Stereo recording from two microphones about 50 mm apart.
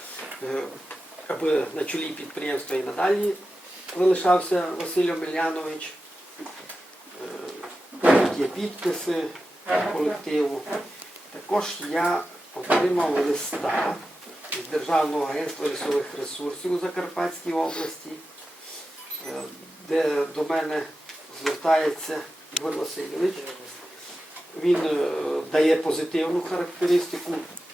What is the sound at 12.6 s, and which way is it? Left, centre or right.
Speech, centre.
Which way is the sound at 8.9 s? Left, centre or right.
Centre.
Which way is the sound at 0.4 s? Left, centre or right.
Centre.